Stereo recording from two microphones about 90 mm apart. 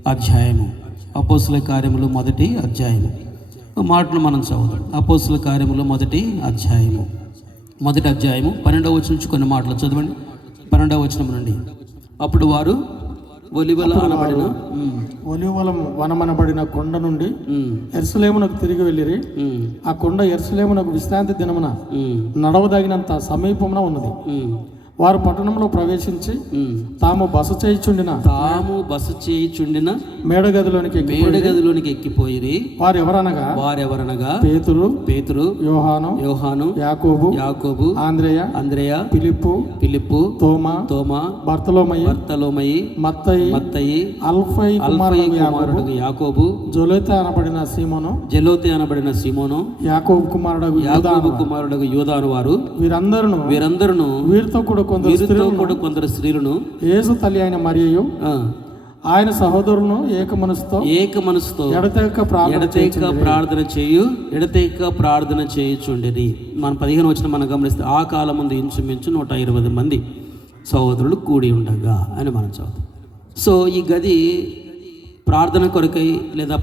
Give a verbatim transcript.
అధ్యాయము. అపోస్తుల కార్యములు మొదటి అధ్యాయము మాటలు మనం చదువుదాం. అపోస్తుల కార్యములు మొదటి అధ్యాయము మొదటి అధ్యాయము పన్నెండవ వచనం నుంచి కొన్ని మాటలు చదవండి. పన్నెండవ వచనం నుండి. అప్పుడు వారు ఒలివల అనబడిన ఒలివల వనమనబడిన కొండ నుండి యెరూషలేమునకు తిరిగి వెళ్ళిరి. ఆ కొండ యెరూషలేమునకు విశ్రాంతి దినమున నడవదగినంత సమీపమున ఉన్నది. వారు పట్టణంలో ప్రవేశించి తాము బస చేయుచుండిన తాము బస చేయుచుండిన మేడగదిలోనికి మేడగదిలోనికి ఎక్కిపోయిరి. వారెవరనగా వారెవరనగా పేతురు పేతురు యోహాను యోహాను యాకోబు యాకోబు ఆంద్రేయ ఆంద్రేయ ఫిలిప్పు ఫిలిప్పు తోమా తోమా బర్తలోమయి బర్తలోమయి మత్తయి మత్తయి అల్ఫై కుమారుడు యాకోబు జలోతే అనబడిన సీమోను జలోతే అనబడిన సీమోను యాకోబు కుమారుడు యాకోబు కుమారుడు యూదాను వారు వీరందరూ వీరందరూ వీరితో కూడా కొందరు స్త్రీలను యేసు తల్లి అయిన మరియయు ఆయన సహోదరులను ఏక మనసుతో ఏక మనసుతో ఎడతెగక ఎడతెగక ప్రార్థన చేయు ఎడతెగక ప్రార్థన చేయుచుండేది. మనం పదిహేను వచ్చిన మనం గమనిస్తే ఆ కాలం ముందు ఇంచుమించు నూట ఇరవై మంది సహోదరులు కూడి ఉండగా అని మనం చదువుతాం. సో ఈ గది ప్రార్థన కొరకై లేదా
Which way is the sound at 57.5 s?
65° left (ahead or behind).